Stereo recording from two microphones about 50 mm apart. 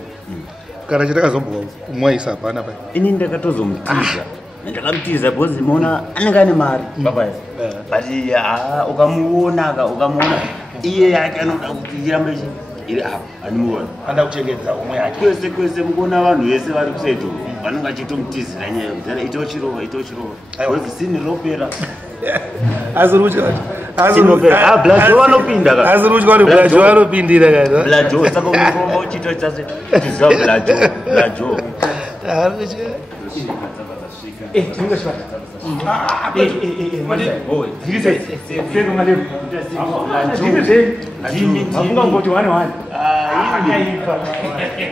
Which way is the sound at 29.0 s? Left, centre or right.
Centre.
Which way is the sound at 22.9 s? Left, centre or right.
Right.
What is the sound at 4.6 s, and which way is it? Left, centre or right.
Speech, left.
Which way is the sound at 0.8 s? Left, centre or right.
Centre.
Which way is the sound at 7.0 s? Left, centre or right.
Centre.